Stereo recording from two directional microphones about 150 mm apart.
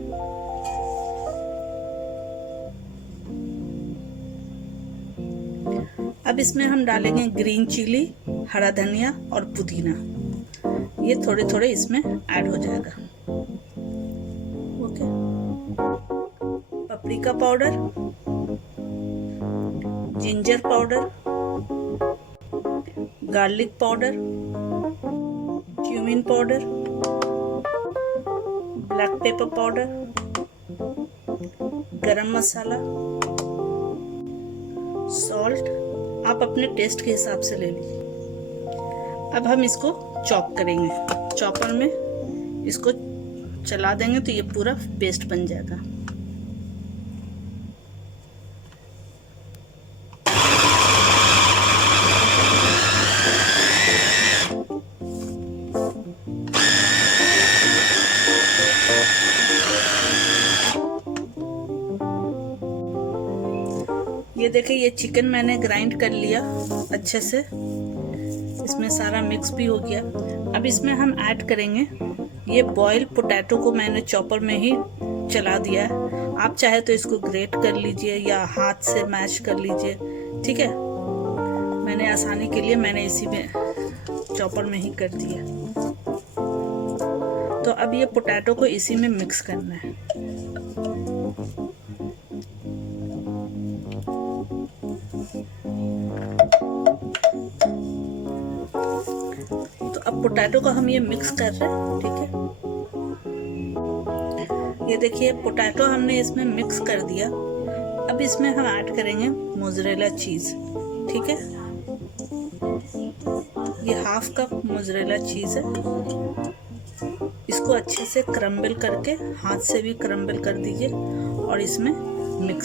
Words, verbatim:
अब इसमें हम डालेंगे ग्रीन चिली, हरा धनिया और पुदीना। ये थोड़े थोड़े इसमें ऐड हो जाएगा। Okay, paprika powder, ginger powder, garlic powder, cumin powder, black pepper powder, गरम मसाला, सॉल्ट आप अपने टेस्ट के हिसाब से ले लीजिए। अब हम इसको चॉप करेंगे, चॉपर में इसको चला देंगे तो ये पूरा पेस्ट बन जाएगा। ये देखिए, ये चिकन मैंने ग्राइंड कर लिया अच्छे से, इसमें सारा मिक्स भी हो गया। अब इसमें हम ऐड करेंगे ये बॉयल पोटैटो को मैंने चॉपर में ही चला दिया है। आप चाहे तो इसको ग्रेट कर लीजिए या हाथ से मैश कर लीजिए, ठीक है। मैंने आसानी के लिए मैंने इसी में चॉपर में ही कर दिया। तो अब ये पोटैटो को इसी में मिक्स करना है। अब पोटैटो को हम ये मिक्स कर रहे हैं, ठीक है। ये देखिए, पोटैटो हमने इसमें मिक्स कर दिया। अब इसमें हम ऐड करेंगे मोज़रेला चीज़, ठीक है। ये हाफ कप मोज़रेला चीज़ है। इसको अच्छे से क्रम्बल करके, हाथ से भी क्रम्बल कर दीजिए और इसमें मिक्स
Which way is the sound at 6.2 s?
60° right (ahead or behind).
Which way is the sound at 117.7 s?
60° right (ahead or behind).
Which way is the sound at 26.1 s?
55° right (ahead or behind).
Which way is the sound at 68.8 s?
80° right.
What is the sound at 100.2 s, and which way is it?
Speech, 75° right (ahead or behind).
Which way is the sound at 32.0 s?
55° right (ahead or behind).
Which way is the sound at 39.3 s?
65° right (ahead or behind).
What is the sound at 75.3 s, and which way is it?
Speech, 80° right.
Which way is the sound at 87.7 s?
75° right (ahead or behind).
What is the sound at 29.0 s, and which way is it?
Speech, 55° right (ahead or behind).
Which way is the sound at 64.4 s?
60° right (ahead or behind).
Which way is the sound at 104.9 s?
70° right (ahead or behind).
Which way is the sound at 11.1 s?
65° right (ahead or behind).